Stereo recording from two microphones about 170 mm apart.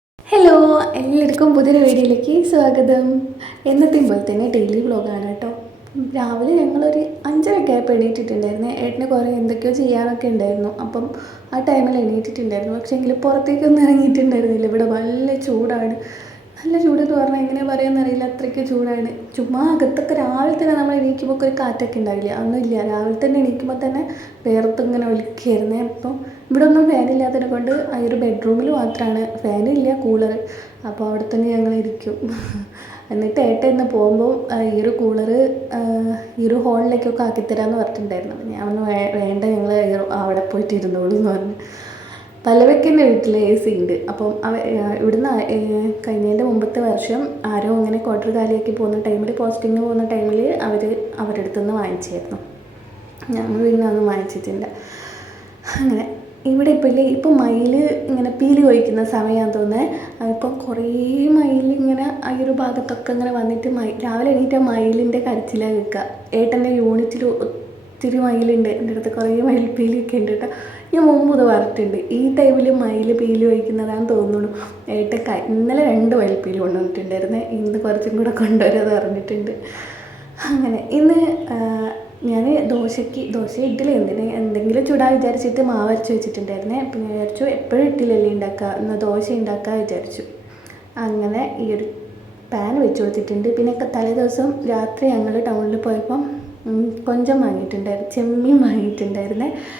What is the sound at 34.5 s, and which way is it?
A woman's voice, 20° right (ahead or behind).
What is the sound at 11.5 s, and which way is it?
A woman's voice, 25° right (ahead or behind).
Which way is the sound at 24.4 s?
20° right (ahead or behind).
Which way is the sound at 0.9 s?
10° right (ahead or behind).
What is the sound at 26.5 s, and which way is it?
A woman's voice, 15° right (ahead or behind).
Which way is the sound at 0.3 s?
Centre (ahead or behind).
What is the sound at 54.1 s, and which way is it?
A woman's voice, 15° right (ahead or behind).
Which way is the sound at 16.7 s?
20° right (ahead or behind).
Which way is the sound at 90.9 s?
15° right (ahead or behind).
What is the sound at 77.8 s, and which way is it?
A woman's voice, 10° right (ahead or behind).